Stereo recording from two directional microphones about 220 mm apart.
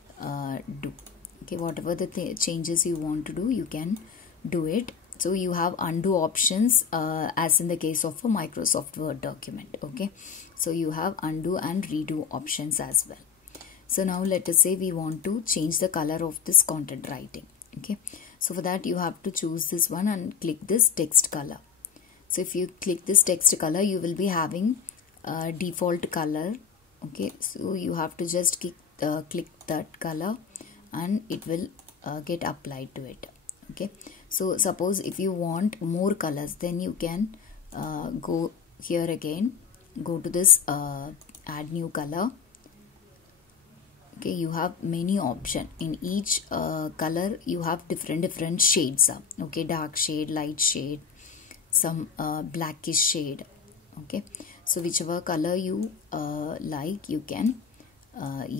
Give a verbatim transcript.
uh, do. Okay, whatever the th changes you want to do, you can do it. So you have undo options uh, as in the case of a Microsoft Word document. Okay, so you have undo and redo options as well. So now let us say we want to change the color of this content writing. Okay, so for that you have to choose this one and click this text color. So if you click this text color, you will be having a default color. Okay, so you have to just click, uh, click that color and it will uh, get applied to it. Okay, so suppose if you want more colors, then you can uh, go here again, go to this uh, add new color. Okay, you have many options. In each uh, color you have different different shades. Okay, dark shade, light shade, some uh, blackish shade. Okay, so whichever color you uh, like, you can uh,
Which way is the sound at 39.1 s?
40° left (ahead or behind).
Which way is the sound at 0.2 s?
40° left (ahead or behind).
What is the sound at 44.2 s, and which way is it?
Speech, 40° left (ahead or behind).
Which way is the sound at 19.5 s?
40° left (ahead or behind).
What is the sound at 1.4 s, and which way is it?
A woman's voice, 40° left (ahead or behind).